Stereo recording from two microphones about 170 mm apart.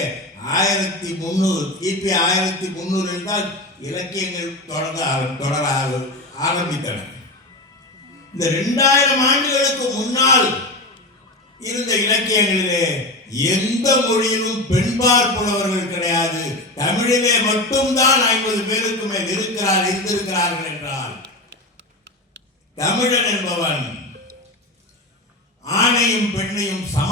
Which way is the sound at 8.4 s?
20° left (ahead or behind).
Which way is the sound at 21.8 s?
90° right.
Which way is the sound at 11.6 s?
20° left (ahead or behind).